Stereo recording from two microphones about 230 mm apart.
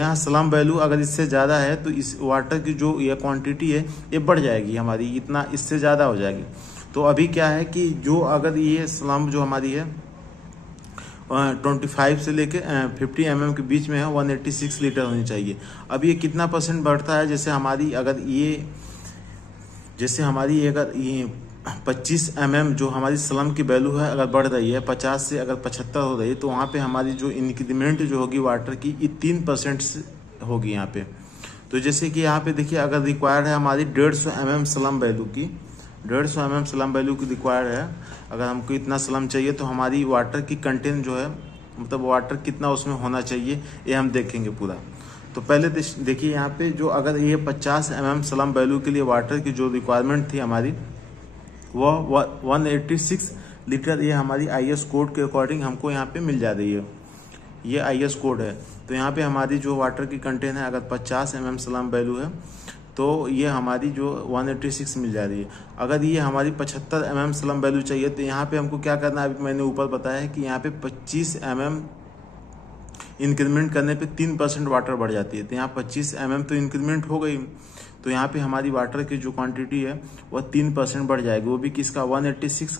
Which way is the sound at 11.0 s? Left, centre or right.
Centre.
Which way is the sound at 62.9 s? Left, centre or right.
Centre.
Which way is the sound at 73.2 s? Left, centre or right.
Centre.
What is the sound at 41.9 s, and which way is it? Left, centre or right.
A man's voice, centre.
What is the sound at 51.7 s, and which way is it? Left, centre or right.
A man's voice, centre.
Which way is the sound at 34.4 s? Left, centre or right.
Centre.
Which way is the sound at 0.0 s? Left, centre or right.
Centre.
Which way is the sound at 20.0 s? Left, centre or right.
Centre.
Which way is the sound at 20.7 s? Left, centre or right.
Centre.